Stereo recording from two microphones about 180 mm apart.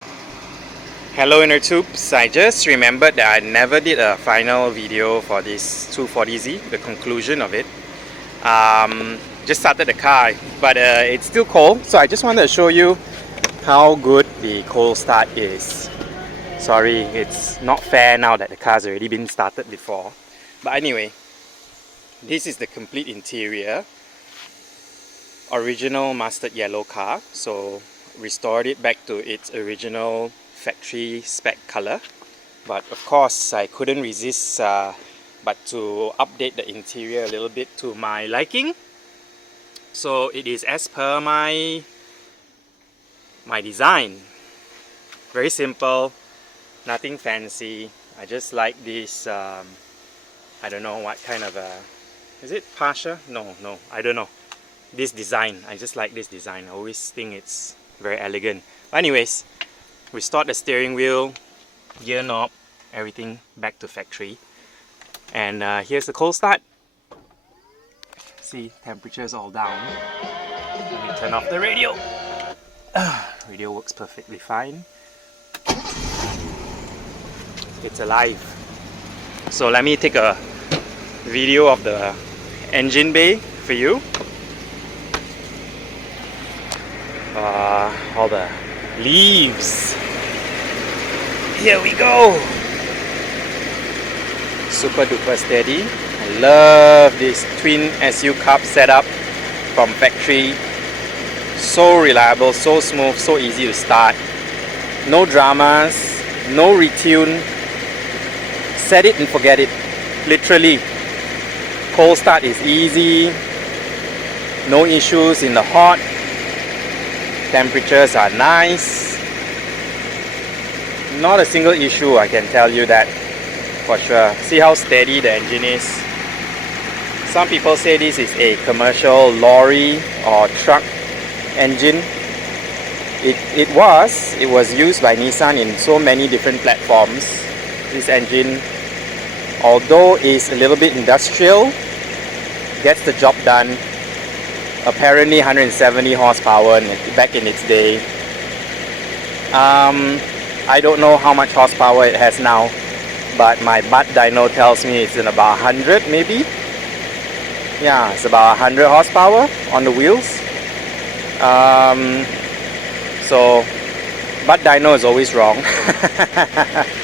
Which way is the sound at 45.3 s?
Centre (ahead or behind).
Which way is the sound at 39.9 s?
Centre (ahead or behind).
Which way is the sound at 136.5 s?
25° right (ahead or behind).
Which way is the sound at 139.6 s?
15° right (ahead or behind).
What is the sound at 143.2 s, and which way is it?
Vehicle, 20° right (ahead or behind).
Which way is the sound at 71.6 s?
5° right (ahead or behind).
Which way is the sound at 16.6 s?
15° right (ahead or behind).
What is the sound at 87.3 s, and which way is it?
Speech, 10° right (ahead or behind).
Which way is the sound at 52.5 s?
Centre (ahead or behind).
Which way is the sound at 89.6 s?
15° right (ahead or behind).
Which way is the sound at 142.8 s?
15° right (ahead or behind).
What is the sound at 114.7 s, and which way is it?
Speech, 15° right (ahead or behind).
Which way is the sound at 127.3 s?
5° right (ahead or behind).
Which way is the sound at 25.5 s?
Centre (ahead or behind).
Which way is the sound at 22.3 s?
Centre (ahead or behind).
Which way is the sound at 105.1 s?
15° right (ahead or behind).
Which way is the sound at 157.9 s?
15° right (ahead or behind).